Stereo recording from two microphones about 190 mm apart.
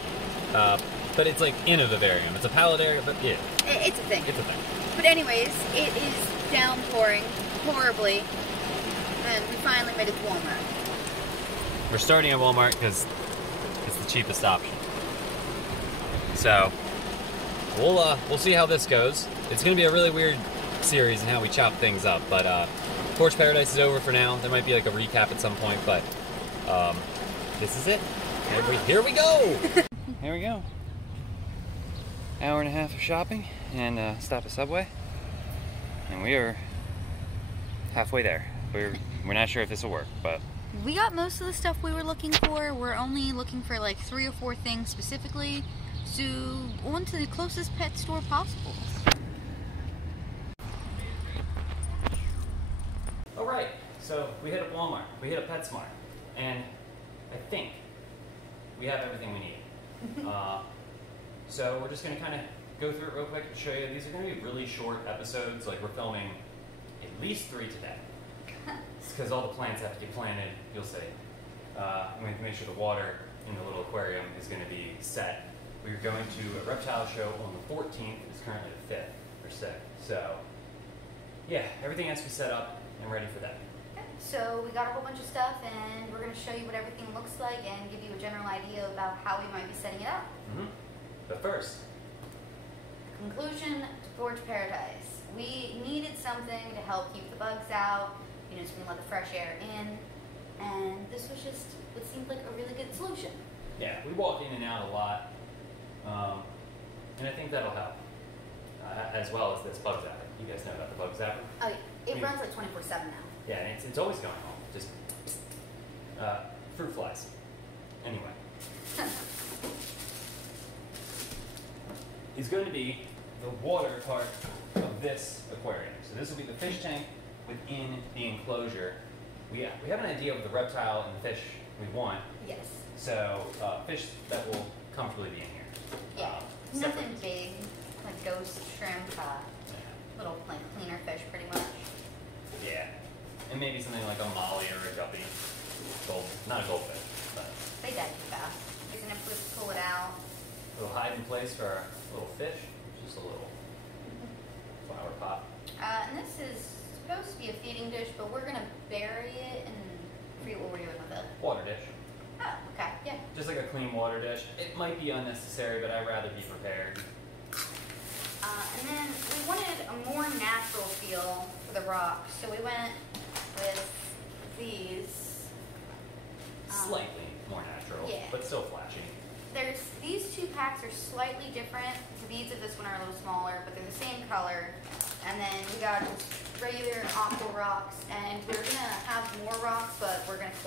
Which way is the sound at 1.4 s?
25° left (ahead or behind).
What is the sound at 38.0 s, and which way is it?
Speech, 15° right (ahead or behind).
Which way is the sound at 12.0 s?
35° right (ahead or behind).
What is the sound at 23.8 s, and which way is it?
Speech, 25° left (ahead or behind).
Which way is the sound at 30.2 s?
Centre (ahead or behind).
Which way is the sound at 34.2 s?
10° left (ahead or behind).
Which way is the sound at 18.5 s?
30° left (ahead or behind).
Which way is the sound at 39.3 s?
Centre (ahead or behind).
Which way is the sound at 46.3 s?
5° left (ahead or behind).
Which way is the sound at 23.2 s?
25° left (ahead or behind).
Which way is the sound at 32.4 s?
5° right (ahead or behind).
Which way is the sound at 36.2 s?
5° right (ahead or behind).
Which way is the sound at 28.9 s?
30° left (ahead or behind).